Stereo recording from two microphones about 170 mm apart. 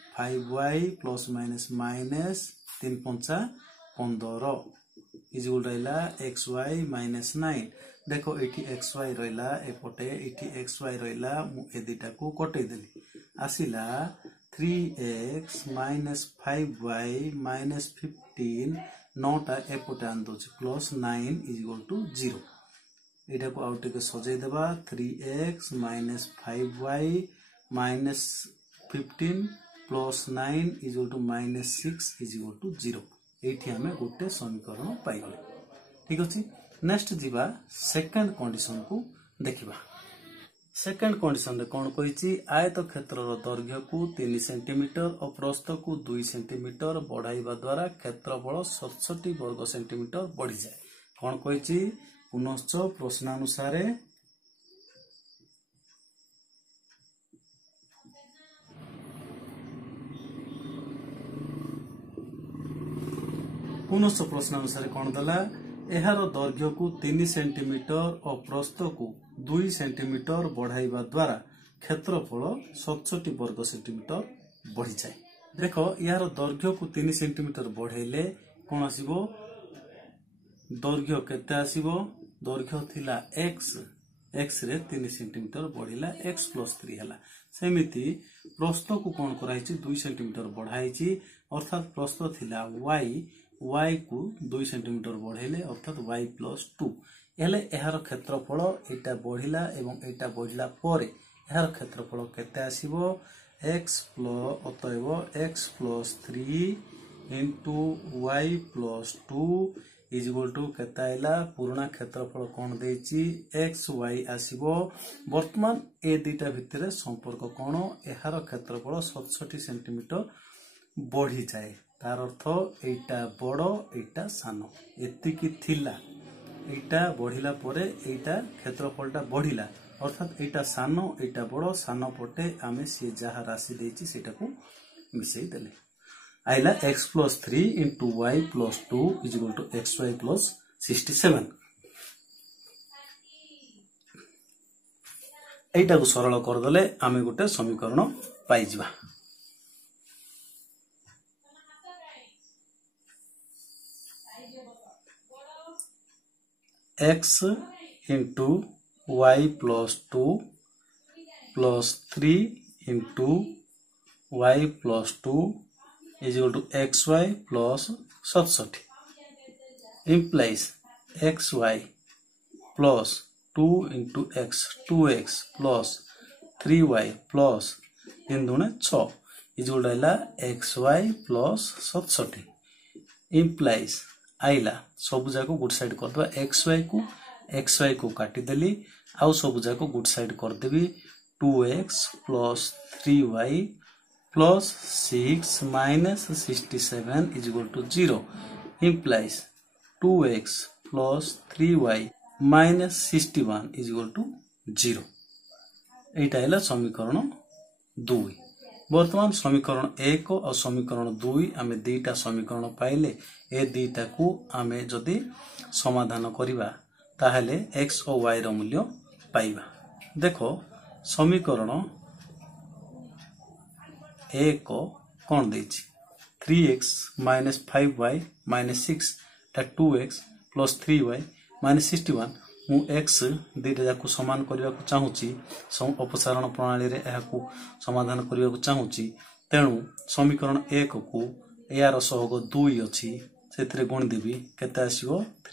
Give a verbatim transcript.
five Y plus minus minus तीन पंचा पंदर is equal रहा एक्स वाई माइनस नाइन देखो ये एक्स वाई रहा एपटे ये एक्स वाई रहा मुझे दुटा को कटेदेली आसला three x minus five Y minus fifteen नौटा एपटे आन दे plus nine is equal to zero यहाँ को आउटे सजाईदेवा three x minus five Y minus fifteen plus nine is equal to minus six is equal to zero ये आम गोटे समीकरण पाइगले ठीक अच्छे नेक्स्ट जीवा सेकंड कंडीशन को देखा सेकंड कंडीशन रे कौन कही आयत क्षेत्र दैर्घ्य को तीन सेंटीमीटर और प्रस्थ को दुई सेंटीमीटर बढ़ाइबा द्वारा क्षेत्रफल सड़सठ वर्ग सेंटीमीटर बढ़ी जाए कौन कही पुनश्च प्रश्नानुसार पुनश्च प्रश्नानुसार कौन देला एहार दैर्घ्य को तीन सेंटीमीटर और प्रस्थ को दुई सेंटीमीटर बढ़ाइबा द्वारा क्षेत्रफल सड़सठ वर्ग सेंटीमीटर बढ़ी जाए देखो यार दैर्घ्य को तीन सेंटीमीटर बढ़ाइले कौन आसीबो दैर्घ्य केते आसीबो दैर्घ्य थिला x x रे तीन सेंटीमीटर बढ़िला x प्लस थ्री हला सेमिति प्रस्थ को कौन कराइछि दुई सेंटीमीटर बढ़ाइछि अर्थात प्रस्थ थिला y y को दुई सेंटीमीटर बढ़ाइले अर्थात y प्लस टू हेले एहार क्षेत्रफल एटा बढ़िला एवं एटा बढ़िला परे एहार क्षेत्रफल केते आसीबो x प्लस अतएव x plus three into y plus two is equal to केते आइला पुराना क्षेत्रफल कौन देछि x y आसीबो वर्तमान ए दुटा भितर संपर्क कौन एहार क्षेत्रफल सड़सठ सेंटीमीटर बढ़ी जाए तार अर्थ एटा बड़ एटा सान एतिकी थिला एटा बढ़िला परे एटा क्षेत्रफलटा बढ़िला अर्थात एटा सान एटा बड़ सान पटे आमे से जहा राशि देछि सेटा को मिसई देले आइला x plus three into Y plus two is equal to x Y plus sixty seven एटा को सरल कर देले आमे गोटे समीकरण पाई जिबा x into Y plus two plus three into Y plus two is equal to x Y plus सड़सठ implies x Y plus two into x to x plus three Y plus तीन दुणे छ इजिकल आइला एक्स वाई प्लस सड़सठ implies आइला सब जाक good side करदे x Y को x Y को काटिदेली आउ सब जाक good side करदेवी to x plus three Y plus six minus sixty seven is equal to zero implies to x plus three Y minus sixty one is equal to zero एटा है समीकरण दुई वर्तमान समीकरण एक और समीकरण दुई आमे दीटा समीकरण पाइले ए दीटा को आमे जदि समाधान करिबा ताहले x और y रो मूल्य पाइबा देखो समीकरण एक कौन देछि three x minus five Y minus six to x plus three Y minus sixty one मु एक्स दुईटा जाक समान करने को चाहूँगी अपसारण प्रणाली रे एहाकू समाधान करने को चाहूँगी तेणु समीकरण एक को यार सहग दुई अच्छी से गुण देवी केते आसीबो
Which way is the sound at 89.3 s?
10° right (ahead or behind).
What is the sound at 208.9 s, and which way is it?
Speech, centre (ahead or behind).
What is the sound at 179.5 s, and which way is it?
Speech, centre (ahead or behind).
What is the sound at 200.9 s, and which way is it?
Speech, centre (ahead or behind).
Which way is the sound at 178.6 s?
Centre (ahead or behind).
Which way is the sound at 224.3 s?
Centre (ahead or behind).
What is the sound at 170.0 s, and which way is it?
Speech, 5° right (ahead or behind).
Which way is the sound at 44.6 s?
15° right (ahead or behind).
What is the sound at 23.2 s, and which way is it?
Speech, 15° right (ahead or behind).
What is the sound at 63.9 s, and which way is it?
Speech, 20° right (ahead or behind).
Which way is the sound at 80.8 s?
10° right (ahead or behind).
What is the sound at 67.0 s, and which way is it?
Speech, 20° right (ahead or behind).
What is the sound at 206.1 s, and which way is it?
Speech, centre (ahead or behind).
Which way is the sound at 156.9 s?
5° right (ahead or behind).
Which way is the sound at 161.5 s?
5° right (ahead or behind).